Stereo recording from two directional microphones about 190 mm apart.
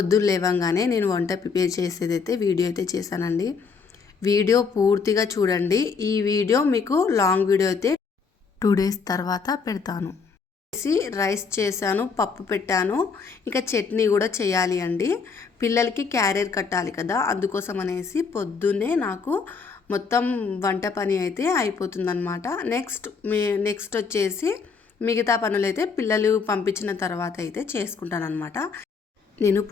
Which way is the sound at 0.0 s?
15° left (ahead or behind).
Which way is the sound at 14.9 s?
15° left (ahead or behind).